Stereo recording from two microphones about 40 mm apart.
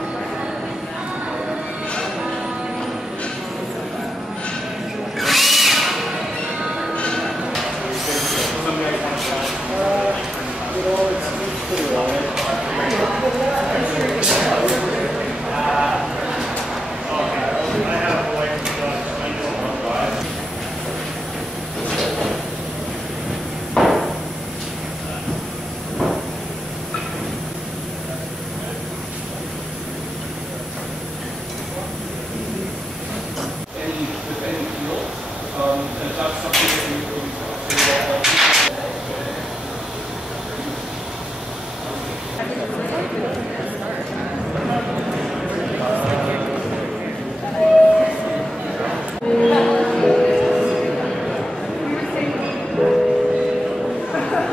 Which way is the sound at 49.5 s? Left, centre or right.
Centre.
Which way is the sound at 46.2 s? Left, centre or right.
Right.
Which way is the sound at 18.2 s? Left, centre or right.
Centre.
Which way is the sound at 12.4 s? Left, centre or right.
Centre.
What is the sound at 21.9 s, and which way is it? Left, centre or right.
Sliding door, centre.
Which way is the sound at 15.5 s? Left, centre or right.
Centre.